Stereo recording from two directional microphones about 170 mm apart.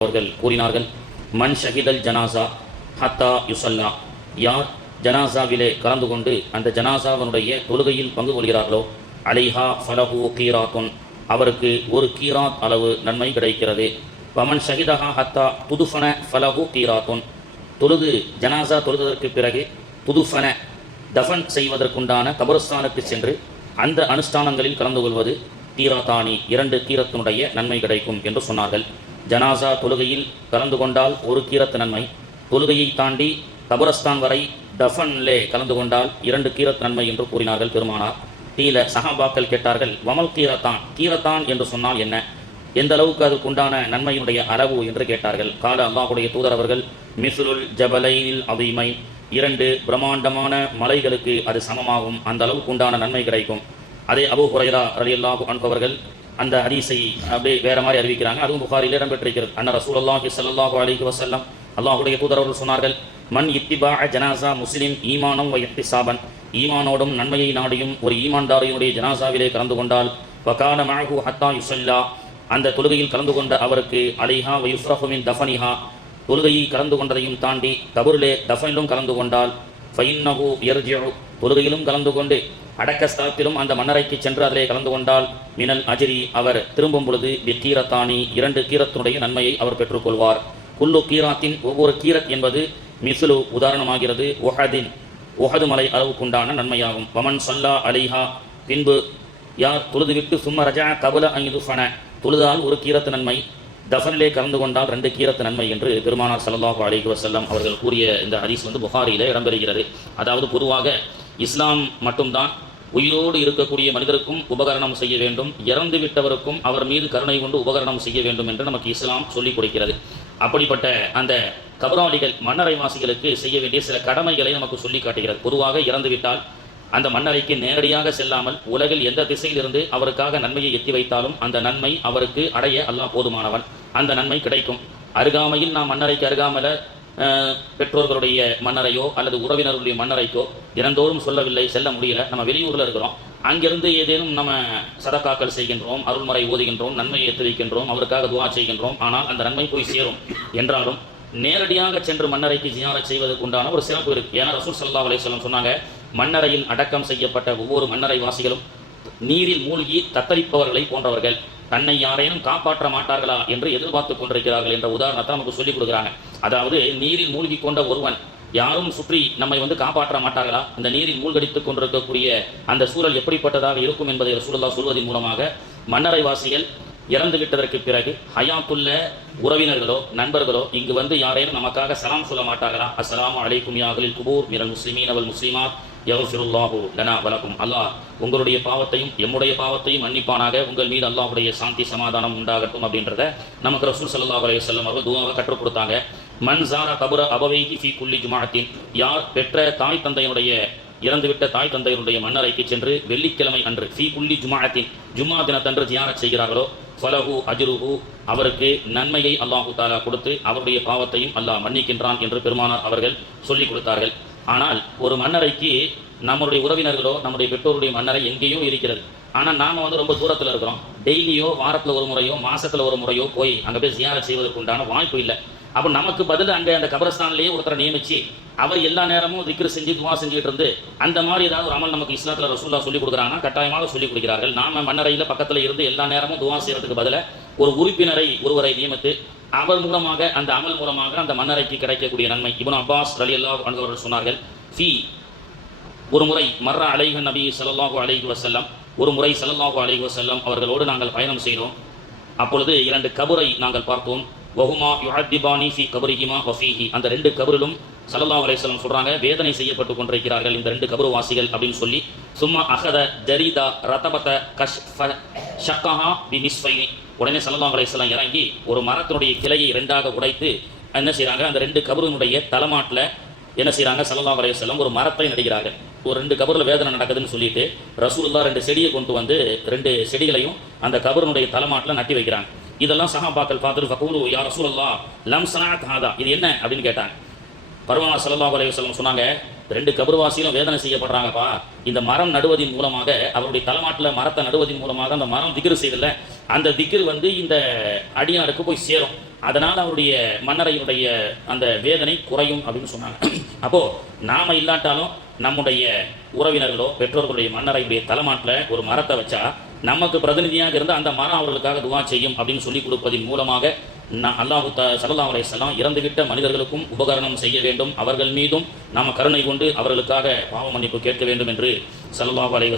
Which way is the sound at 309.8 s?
30° left (ahead or behind).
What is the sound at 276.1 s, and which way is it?
A man's voice, 30° left (ahead or behind).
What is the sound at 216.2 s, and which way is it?
A man's voice, 30° left (ahead or behind).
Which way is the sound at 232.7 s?
30° left (ahead or behind).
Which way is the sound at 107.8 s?
30° left (ahead or behind).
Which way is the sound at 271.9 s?
30° left (ahead or behind).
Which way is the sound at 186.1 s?
25° left (ahead or behind).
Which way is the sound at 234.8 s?
30° left (ahead or behind).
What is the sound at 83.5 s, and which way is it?
A man's voice, 20° left (ahead or behind).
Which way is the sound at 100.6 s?
15° left (ahead or behind).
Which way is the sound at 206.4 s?
30° left (ahead or behind).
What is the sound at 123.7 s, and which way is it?
A man's voice, 30° left (ahead or behind).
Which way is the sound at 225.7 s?
25° left (ahead or behind).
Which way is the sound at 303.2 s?
25° left (ahead or behind).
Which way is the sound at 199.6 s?
25° left (ahead or behind).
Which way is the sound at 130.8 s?
25° left (ahead or behind).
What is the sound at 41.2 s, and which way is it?
A man's voice, 20° left (ahead or behind).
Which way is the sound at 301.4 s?
30° left (ahead or behind).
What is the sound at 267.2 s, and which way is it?
A man's voice, 30° left (ahead or behind).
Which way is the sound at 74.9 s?
20° left (ahead or behind).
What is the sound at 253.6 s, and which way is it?
A man's voice, 30° left (ahead or behind).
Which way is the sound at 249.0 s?
30° left (ahead or behind).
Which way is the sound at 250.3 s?
30° left (ahead or behind).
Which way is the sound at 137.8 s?
25° left (ahead or behind).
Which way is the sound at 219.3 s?
25° left (ahead or behind).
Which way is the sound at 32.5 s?
20° left (ahead or behind).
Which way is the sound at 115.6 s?
30° left (ahead or behind).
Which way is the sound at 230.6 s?
25° left (ahead or behind).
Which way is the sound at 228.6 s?
25° left (ahead or behind).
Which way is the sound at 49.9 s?
20° left (ahead or behind).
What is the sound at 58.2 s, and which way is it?
A man's voice, 15° left (ahead or behind).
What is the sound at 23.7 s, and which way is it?
A man's voice, 20° left (ahead or behind).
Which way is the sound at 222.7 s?
25° left (ahead or behind).